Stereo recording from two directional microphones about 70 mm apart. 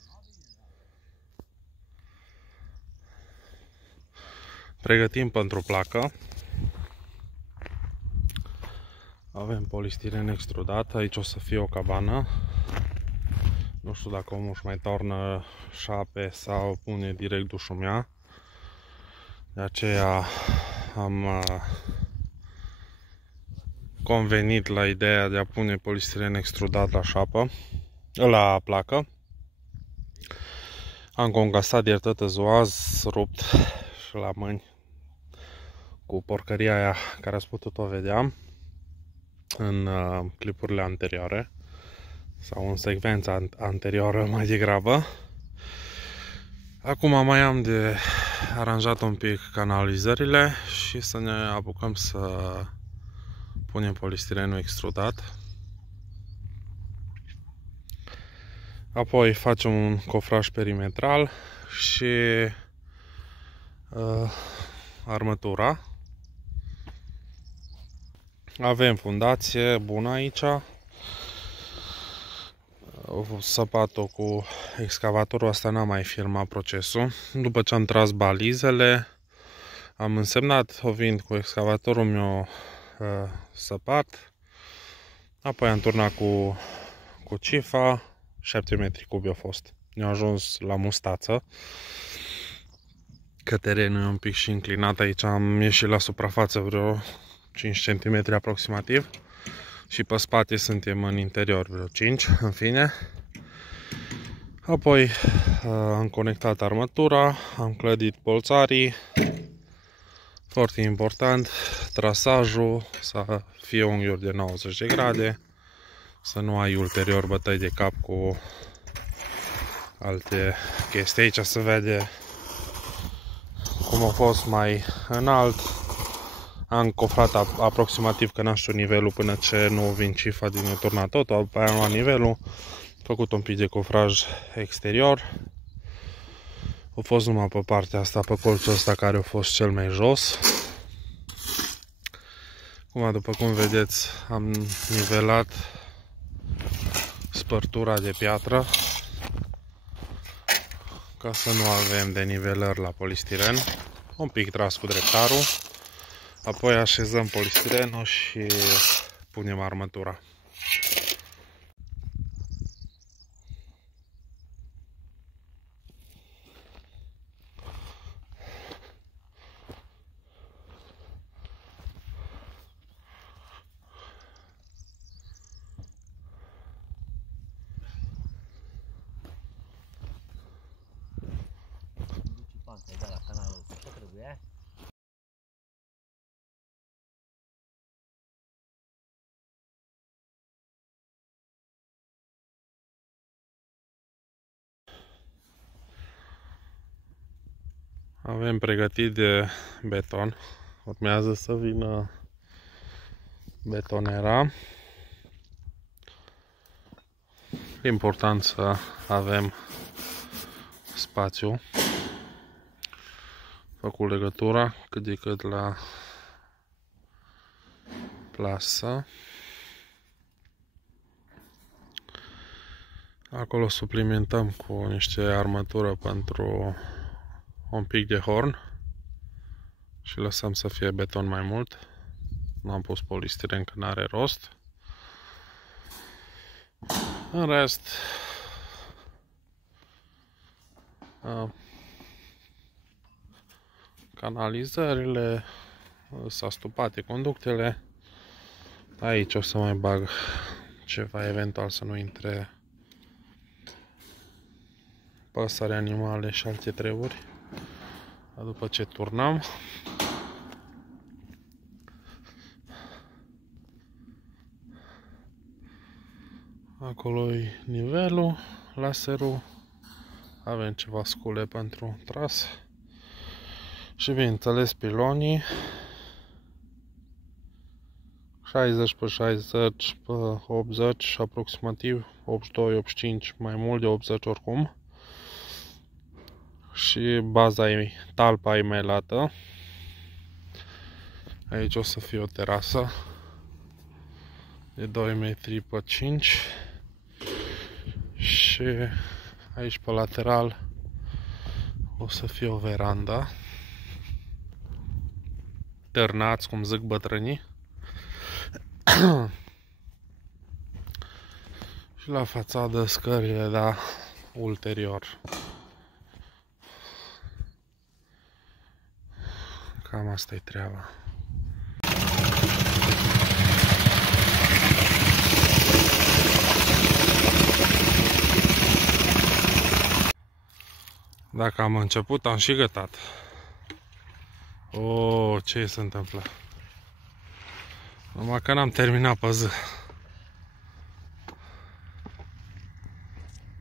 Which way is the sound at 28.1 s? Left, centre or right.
Centre.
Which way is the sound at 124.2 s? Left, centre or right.
Left.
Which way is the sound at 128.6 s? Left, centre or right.
Left.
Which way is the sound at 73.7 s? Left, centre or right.
Centre.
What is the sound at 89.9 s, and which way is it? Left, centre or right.
Speech, centre.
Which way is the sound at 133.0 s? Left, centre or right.
Centre.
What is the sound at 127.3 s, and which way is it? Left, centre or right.
Speech, left.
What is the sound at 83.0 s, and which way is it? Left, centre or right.
Speech, left.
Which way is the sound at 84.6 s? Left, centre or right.
Centre.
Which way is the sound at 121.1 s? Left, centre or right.
Centre.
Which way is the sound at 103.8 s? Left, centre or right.
Centre.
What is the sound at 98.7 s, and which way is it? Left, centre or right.
Speech, left.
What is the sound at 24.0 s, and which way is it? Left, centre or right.
Speech, centre.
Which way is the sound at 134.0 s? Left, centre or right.
Left.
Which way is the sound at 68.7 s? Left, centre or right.
Centre.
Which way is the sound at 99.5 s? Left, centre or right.
Left.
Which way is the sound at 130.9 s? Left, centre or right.
Centre.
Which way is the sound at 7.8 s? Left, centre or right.
Left.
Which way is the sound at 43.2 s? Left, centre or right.
Centre.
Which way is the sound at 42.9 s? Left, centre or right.
Centre.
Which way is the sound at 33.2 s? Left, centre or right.
Centre.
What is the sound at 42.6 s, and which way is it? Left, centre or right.
Speech, centre.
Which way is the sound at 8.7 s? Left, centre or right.
Left.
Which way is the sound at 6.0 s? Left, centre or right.
Right.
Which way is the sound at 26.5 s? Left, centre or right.
Left.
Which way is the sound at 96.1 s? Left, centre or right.
Centre.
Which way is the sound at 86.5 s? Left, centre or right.
Left.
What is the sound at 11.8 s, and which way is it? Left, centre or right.
Speech, centre.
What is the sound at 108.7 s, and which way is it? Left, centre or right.
Speech, centre.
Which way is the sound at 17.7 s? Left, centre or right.
Right.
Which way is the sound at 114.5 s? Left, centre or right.
Centre.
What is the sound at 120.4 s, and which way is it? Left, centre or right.
Speech, right.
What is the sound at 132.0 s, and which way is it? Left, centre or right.
Speech, left.